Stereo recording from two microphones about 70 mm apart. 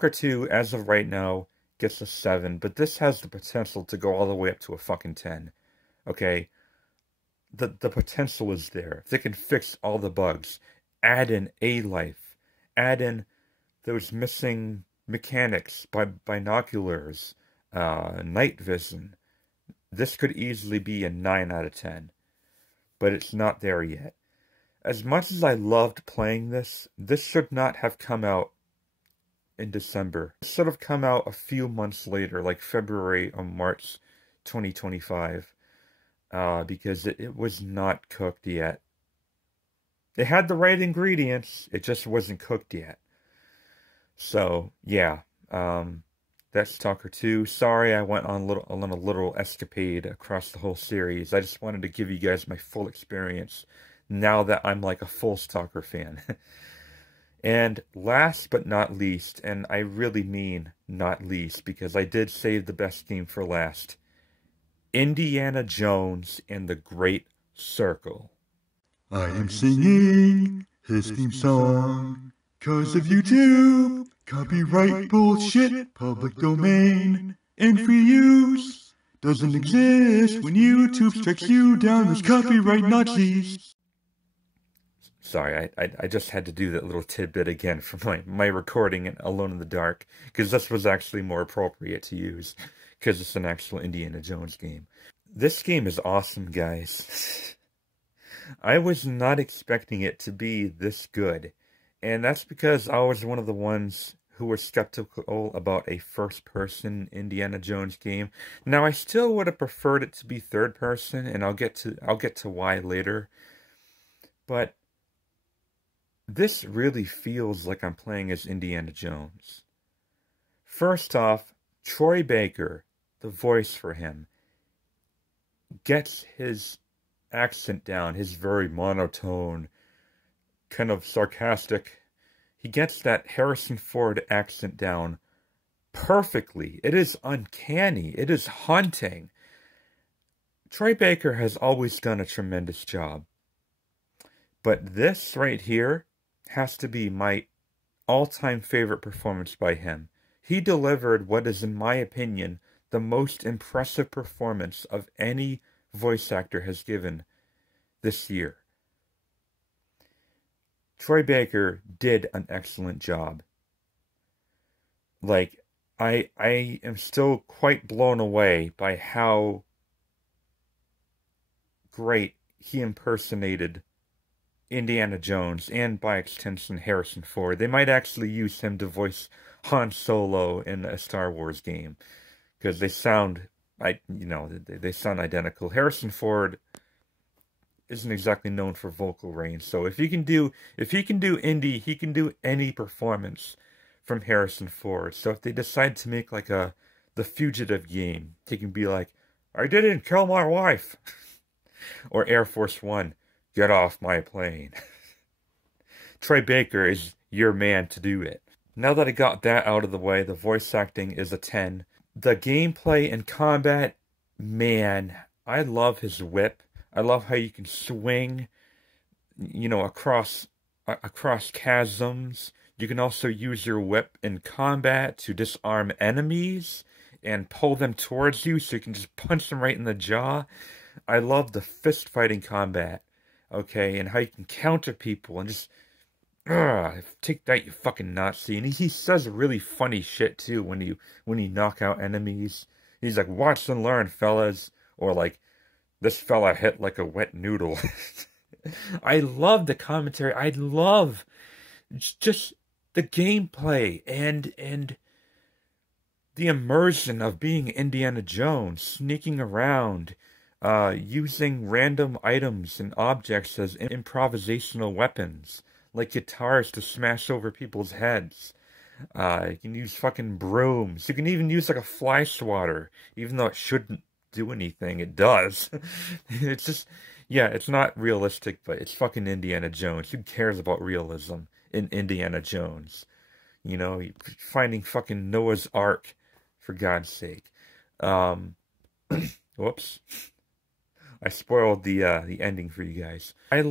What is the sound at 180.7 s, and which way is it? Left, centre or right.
Speech, left.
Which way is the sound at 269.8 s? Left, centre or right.
Left.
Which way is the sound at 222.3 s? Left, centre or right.
Left.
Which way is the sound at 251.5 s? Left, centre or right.
Centre.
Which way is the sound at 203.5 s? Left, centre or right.
Left.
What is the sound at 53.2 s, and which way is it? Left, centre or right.
Speech, left.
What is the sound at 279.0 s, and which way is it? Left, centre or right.
Speech, left.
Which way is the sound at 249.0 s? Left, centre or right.
Left.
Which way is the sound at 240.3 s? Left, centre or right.
Left.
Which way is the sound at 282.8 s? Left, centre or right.
Left.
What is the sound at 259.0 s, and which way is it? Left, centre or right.
Speech, left.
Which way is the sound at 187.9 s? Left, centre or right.
Left.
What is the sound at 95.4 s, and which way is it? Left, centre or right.
Speech, left.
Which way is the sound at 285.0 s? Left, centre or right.
Left.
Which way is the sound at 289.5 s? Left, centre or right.
Left.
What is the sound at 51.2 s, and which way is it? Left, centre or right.
Speech, left.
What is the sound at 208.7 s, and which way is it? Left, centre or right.
Speech, left.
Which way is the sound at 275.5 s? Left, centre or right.
Left.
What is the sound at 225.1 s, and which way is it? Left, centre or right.
Speech, centre.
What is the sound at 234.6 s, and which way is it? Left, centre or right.
Speech, left.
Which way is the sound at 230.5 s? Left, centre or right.
Left.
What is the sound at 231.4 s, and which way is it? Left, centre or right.
Speech, left.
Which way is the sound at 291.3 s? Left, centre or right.
Left.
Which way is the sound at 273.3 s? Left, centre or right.
Left.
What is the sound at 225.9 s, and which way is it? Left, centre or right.
Speech, left.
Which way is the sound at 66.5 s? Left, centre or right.
Left.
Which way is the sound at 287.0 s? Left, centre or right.
Left.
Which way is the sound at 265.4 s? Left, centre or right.
Left.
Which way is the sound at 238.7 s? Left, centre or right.
Left.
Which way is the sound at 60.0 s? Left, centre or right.
Left.